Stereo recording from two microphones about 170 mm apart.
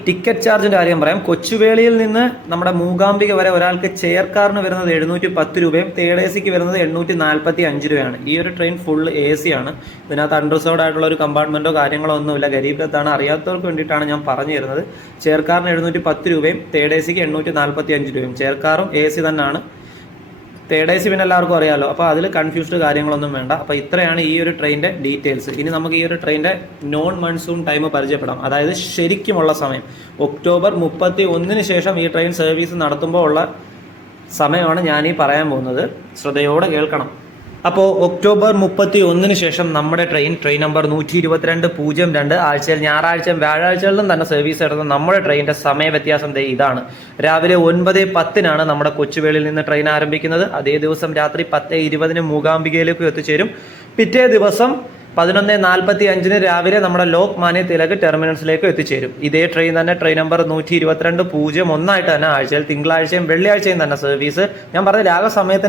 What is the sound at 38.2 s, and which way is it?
A man's voice, 15° left (ahead or behind).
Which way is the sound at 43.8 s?
10° left (ahead or behind).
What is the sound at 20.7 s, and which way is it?
A man's voice, 20° left (ahead or behind).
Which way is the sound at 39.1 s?
35° left (ahead or behind).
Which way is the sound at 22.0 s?
20° left (ahead or behind).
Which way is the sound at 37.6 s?
Centre (ahead or behind).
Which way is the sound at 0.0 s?
10° left (ahead or behind).